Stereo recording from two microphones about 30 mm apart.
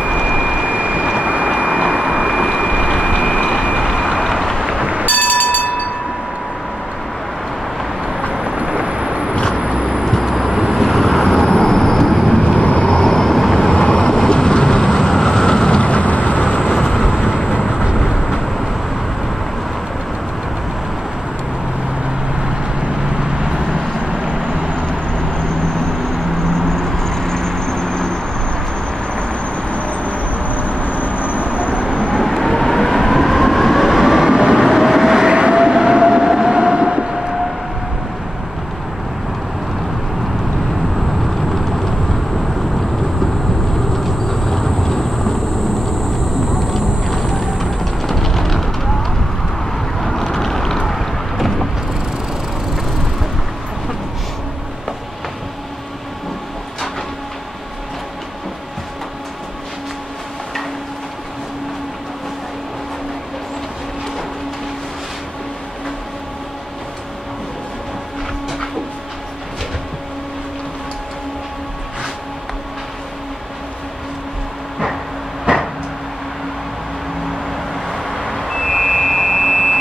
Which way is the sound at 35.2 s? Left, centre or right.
Right.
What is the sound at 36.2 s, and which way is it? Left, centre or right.
Train, centre.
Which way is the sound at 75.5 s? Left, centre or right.
Right.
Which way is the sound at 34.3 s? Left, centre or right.
Right.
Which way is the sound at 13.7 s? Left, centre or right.
Left.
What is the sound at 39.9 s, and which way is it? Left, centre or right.
Vehicle, centre.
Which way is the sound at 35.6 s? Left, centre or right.
Right.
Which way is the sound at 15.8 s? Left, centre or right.
Left.